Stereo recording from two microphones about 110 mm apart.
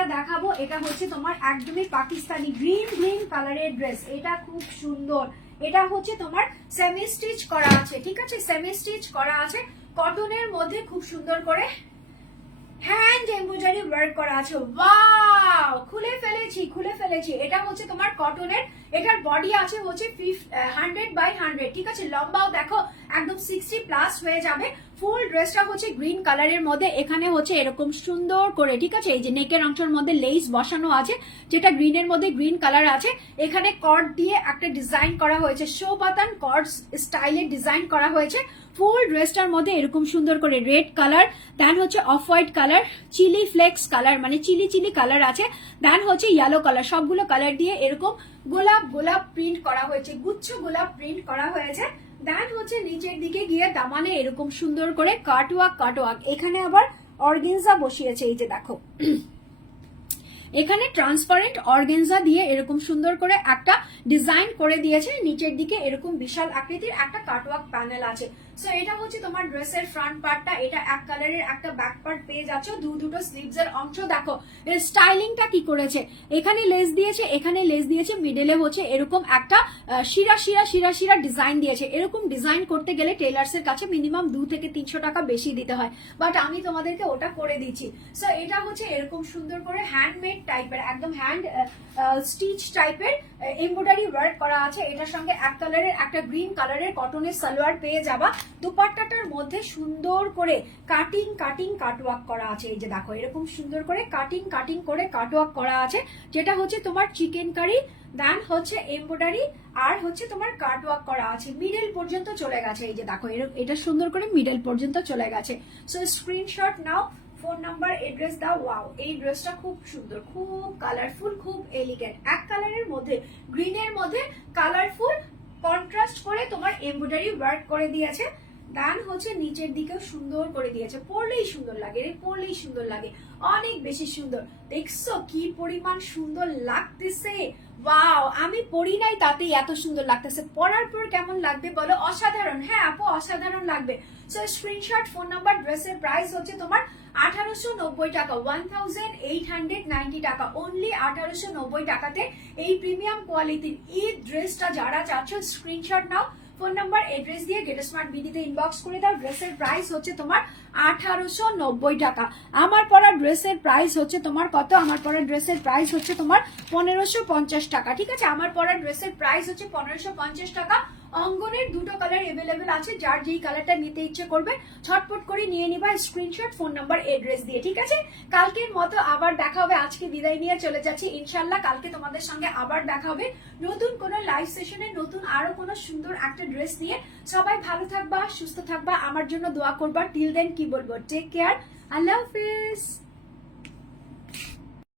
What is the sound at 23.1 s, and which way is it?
A woman's voice, 30° left (ahead or behind).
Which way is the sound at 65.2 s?
40° left (ahead or behind).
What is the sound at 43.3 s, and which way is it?
A woman's voice, 55° left (ahead or behind).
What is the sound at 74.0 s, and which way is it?
A woman's voice, 35° left (ahead or behind).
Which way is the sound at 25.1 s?
30° left (ahead or behind).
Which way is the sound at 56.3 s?
30° left (ahead or behind).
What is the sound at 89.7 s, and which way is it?
A woman's voice, 30° left (ahead or behind).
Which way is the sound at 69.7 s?
30° left (ahead or behind).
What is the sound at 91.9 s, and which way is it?
A woman's voice, 30° left (ahead or behind).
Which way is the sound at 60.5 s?
50° left (ahead or behind).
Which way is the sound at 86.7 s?
35° left (ahead or behind).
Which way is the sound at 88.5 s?
30° left (ahead or behind).